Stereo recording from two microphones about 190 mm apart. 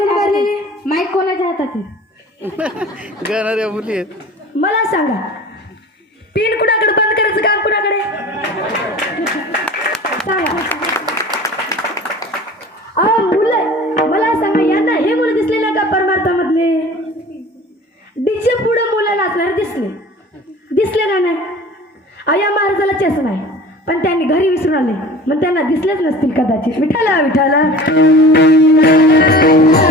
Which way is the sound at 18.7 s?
60° left (ahead or behind).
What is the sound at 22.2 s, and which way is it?
A woman's voice, 60° left (ahead or behind).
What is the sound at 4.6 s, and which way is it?
A man's voice, 60° left (ahead or behind).